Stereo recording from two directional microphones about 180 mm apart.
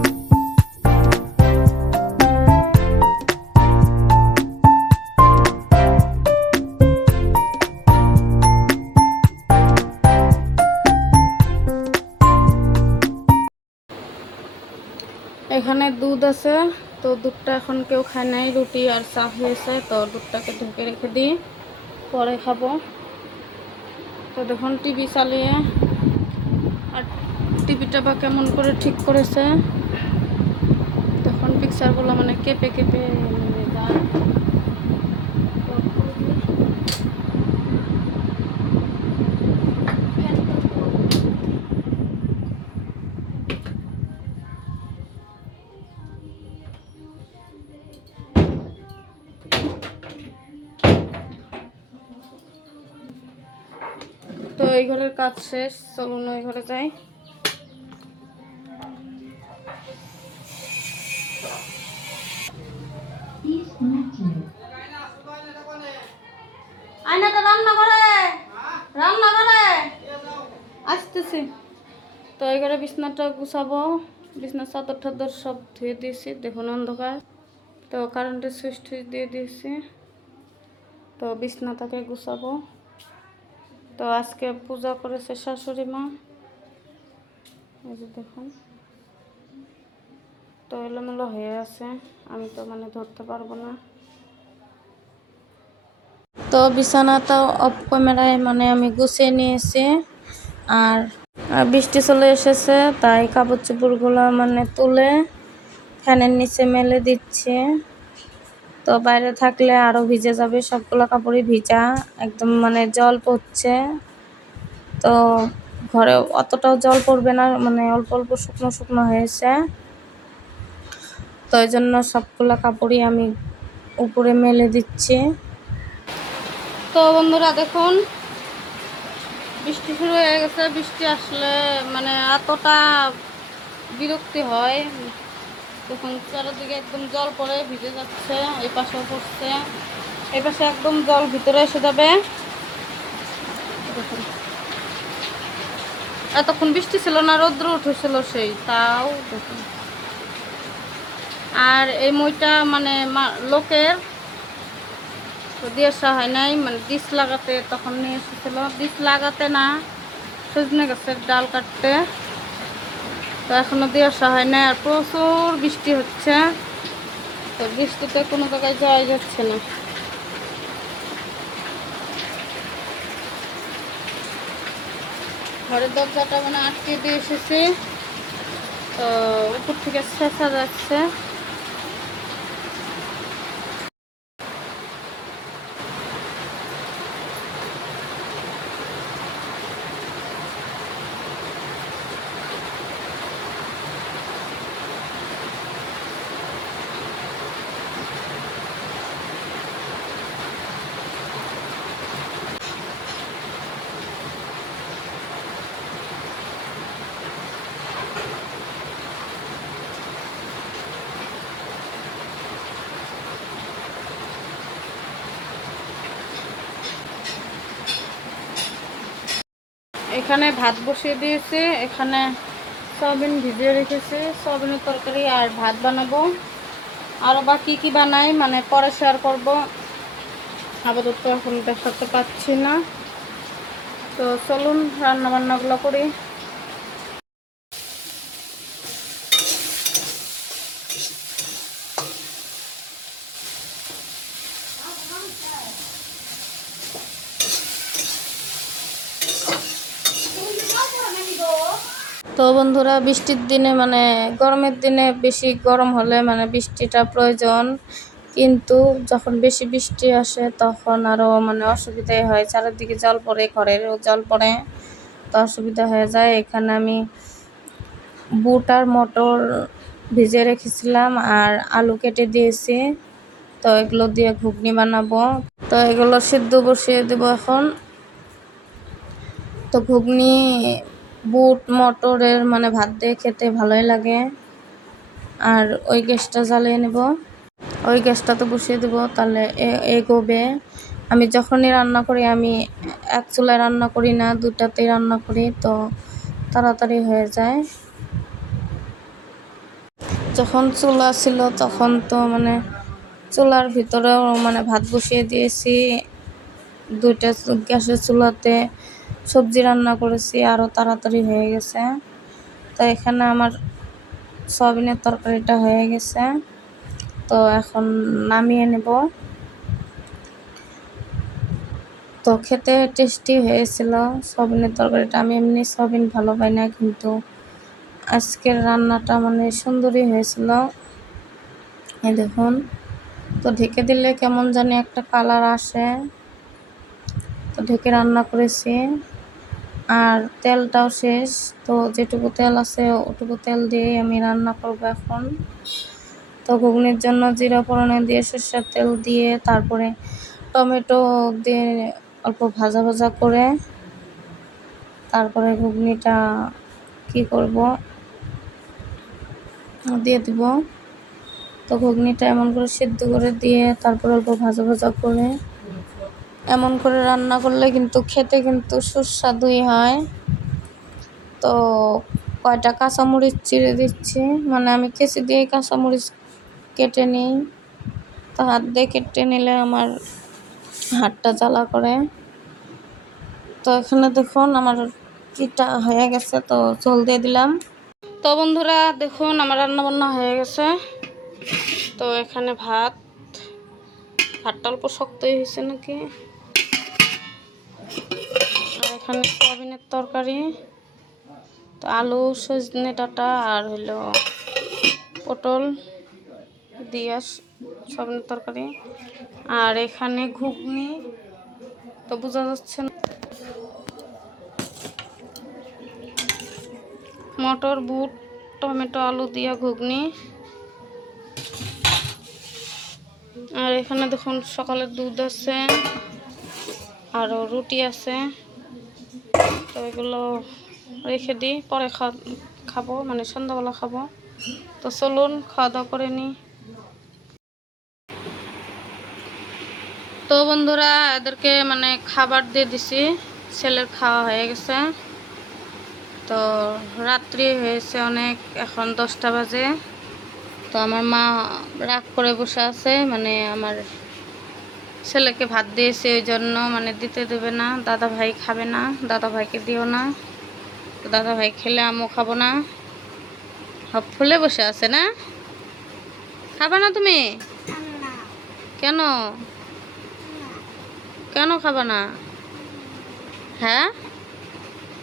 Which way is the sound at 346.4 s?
10° right (ahead or behind).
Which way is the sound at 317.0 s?
15° right (ahead or behind).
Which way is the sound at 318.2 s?
20° right (ahead or behind).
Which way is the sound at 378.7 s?
40° right (ahead or behind).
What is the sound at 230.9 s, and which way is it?
Speech, 25° left (ahead or behind).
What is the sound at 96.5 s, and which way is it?
A woman's voice, 25° right (ahead or behind).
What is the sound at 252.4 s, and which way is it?
A woman's voice, 25° right (ahead or behind).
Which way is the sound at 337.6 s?
10° right (ahead or behind).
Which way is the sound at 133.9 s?
Centre (ahead or behind).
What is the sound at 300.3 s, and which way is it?
Speech, 25° right (ahead or behind).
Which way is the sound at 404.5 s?
5° left (ahead or behind).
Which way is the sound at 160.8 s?
5° right (ahead or behind).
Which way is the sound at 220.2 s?
10° left (ahead or behind).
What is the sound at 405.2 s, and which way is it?
A woman's voice, 5° right (ahead or behind).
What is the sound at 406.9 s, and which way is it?
A woman's voice, 5° right (ahead or behind).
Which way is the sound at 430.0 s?
5° right (ahead or behind).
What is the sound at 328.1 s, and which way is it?
A woman's voice, 15° right (ahead or behind).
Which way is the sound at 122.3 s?
25° right (ahead or behind).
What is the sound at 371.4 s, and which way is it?
A woman's voice, 20° right (ahead or behind).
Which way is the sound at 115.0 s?
5° right (ahead or behind).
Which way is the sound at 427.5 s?
5° right (ahead or behind).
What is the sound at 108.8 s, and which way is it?
A woman's voice, 10° right (ahead or behind).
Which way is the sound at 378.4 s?
20° right (ahead or behind).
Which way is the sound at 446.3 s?
5° right (ahead or behind).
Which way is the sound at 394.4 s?
5° right (ahead or behind).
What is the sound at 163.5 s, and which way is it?
Speech, 5° right (ahead or behind).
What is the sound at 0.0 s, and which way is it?
Music, centre (ahead or behind).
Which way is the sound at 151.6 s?
5° left (ahead or behind).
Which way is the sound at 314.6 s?
10° right (ahead or behind).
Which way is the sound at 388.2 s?
5° left (ahead or behind).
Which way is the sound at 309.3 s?
10° right (ahead or behind).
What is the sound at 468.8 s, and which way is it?
A woman's voice, 5° right (ahead or behind).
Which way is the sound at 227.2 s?
25° left (ahead or behind).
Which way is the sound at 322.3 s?
15° right (ahead or behind).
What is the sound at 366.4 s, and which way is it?
A woman's voice, 15° right (ahead or behind).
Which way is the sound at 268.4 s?
10° right (ahead or behind).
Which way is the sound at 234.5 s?
10° left (ahead or behind).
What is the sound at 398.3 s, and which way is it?
Cutlery, 15° left (ahead or behind).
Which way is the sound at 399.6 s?
5° right (ahead or behind).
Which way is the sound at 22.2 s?
Centre (ahead or behind).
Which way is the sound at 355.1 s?
20° right (ahead or behind).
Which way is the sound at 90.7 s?
5° left (ahead or behind).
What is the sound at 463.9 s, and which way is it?
A woman's voice, 5° right (ahead or behind).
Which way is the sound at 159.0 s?
5° right (ahead or behind).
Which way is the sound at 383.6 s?
25° right (ahead or behind).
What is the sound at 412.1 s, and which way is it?
Speech, 5° right (ahead or behind).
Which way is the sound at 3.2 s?
Centre (ahead or behind).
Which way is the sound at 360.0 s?
15° right (ahead or behind).